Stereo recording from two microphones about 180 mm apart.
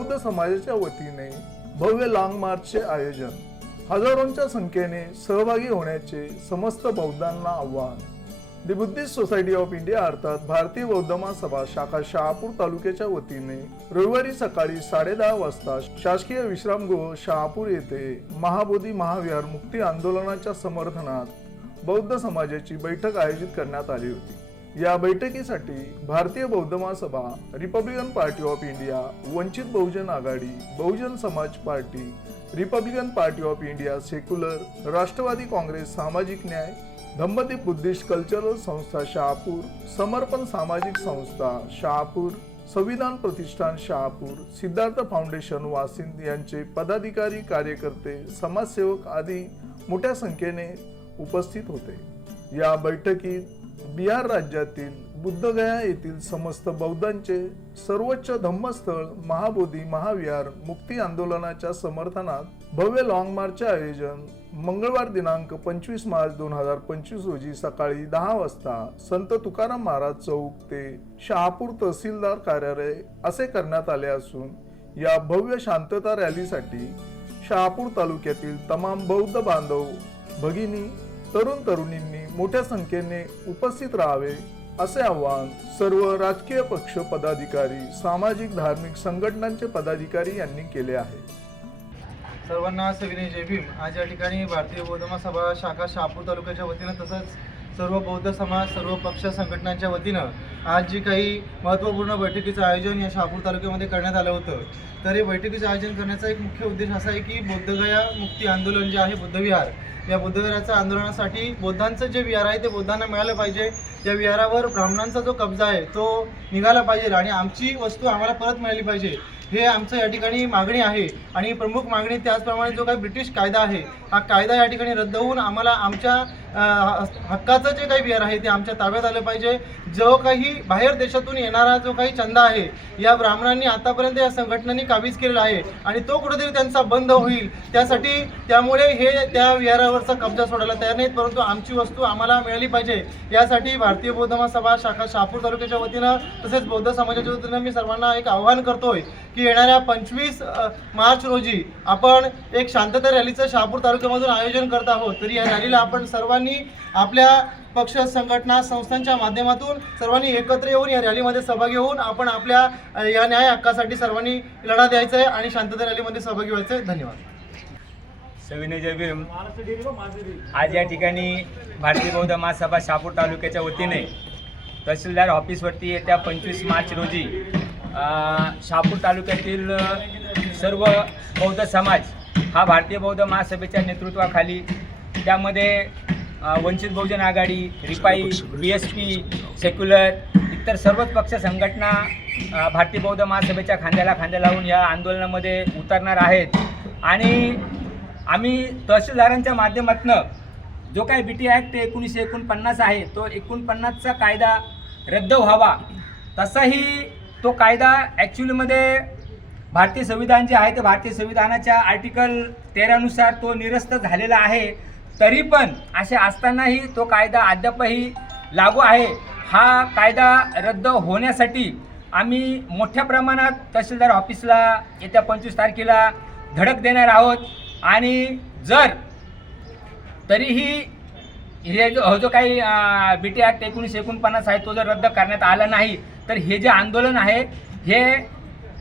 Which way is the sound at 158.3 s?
40° left (ahead or behind).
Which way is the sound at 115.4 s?
10° right (ahead or behind).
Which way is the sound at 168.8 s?
Centre (ahead or behind).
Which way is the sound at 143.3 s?
30° left (ahead or behind).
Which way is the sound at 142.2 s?
35° left (ahead or behind).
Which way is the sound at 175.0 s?
10° right (ahead or behind).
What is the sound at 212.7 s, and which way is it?
A man's voice, 60° right (ahead or behind).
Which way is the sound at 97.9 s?
5° right (ahead or behind).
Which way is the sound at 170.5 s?
5° right (ahead or behind).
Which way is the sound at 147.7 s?
25° left (ahead or behind).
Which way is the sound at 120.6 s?
10° right (ahead or behind).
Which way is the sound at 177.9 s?
Centre (ahead or behind).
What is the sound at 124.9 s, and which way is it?
A man's voice, 25° left (ahead or behind).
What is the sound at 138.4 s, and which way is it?
A man's voice, centre (ahead or behind).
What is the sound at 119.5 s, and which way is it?
A man's voice, 30° right (ahead or behind).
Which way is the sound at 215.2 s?
20° right (ahead or behind).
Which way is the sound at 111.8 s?
Centre (ahead or behind).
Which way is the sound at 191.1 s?
5° left (ahead or behind).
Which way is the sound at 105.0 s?
65° left (ahead or behind).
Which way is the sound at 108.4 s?
45° left (ahead or behind).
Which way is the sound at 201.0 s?
40° left (ahead or behind).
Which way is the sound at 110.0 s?
35° left (ahead or behind).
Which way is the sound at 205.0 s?
35° left (ahead or behind).